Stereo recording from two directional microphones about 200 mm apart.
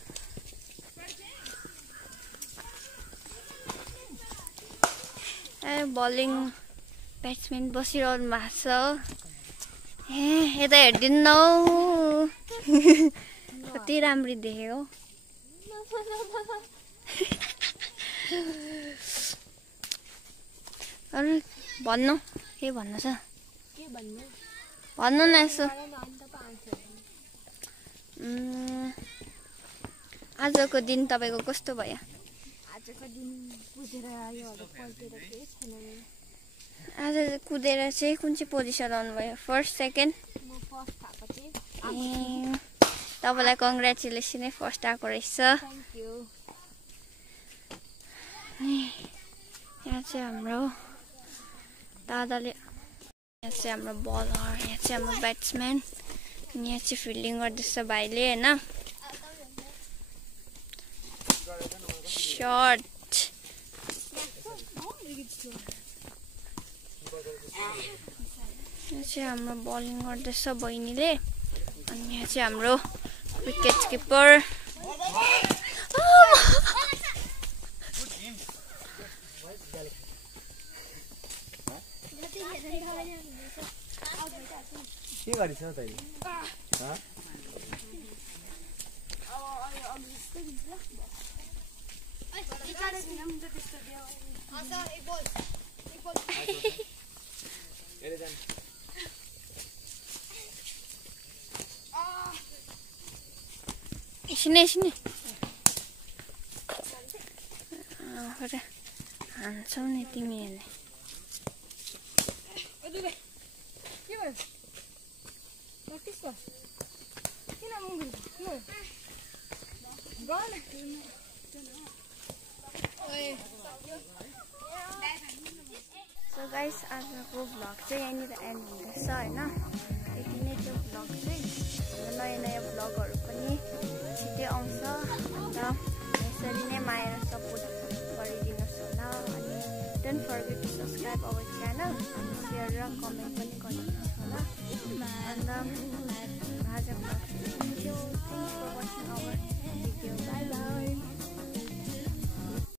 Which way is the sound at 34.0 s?
15° left (ahead or behind).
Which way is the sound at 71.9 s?
5° left (ahead or behind).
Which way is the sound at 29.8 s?
25° left (ahead or behind).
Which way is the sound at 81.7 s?
45° left (ahead or behind).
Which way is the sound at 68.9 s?
5° left (ahead or behind).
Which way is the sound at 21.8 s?
10° left (ahead or behind).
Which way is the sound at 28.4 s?
5° left (ahead or behind).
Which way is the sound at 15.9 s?
25° left (ahead or behind).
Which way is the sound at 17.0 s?
10° left (ahead or behind).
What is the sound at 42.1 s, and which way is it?
Speech, 10° left (ahead or behind).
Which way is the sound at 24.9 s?
10° left (ahead or behind).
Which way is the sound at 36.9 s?
10° left (ahead or behind).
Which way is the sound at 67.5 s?
20° left (ahead or behind).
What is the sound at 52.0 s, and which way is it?
A woman's voice, 10° left (ahead or behind).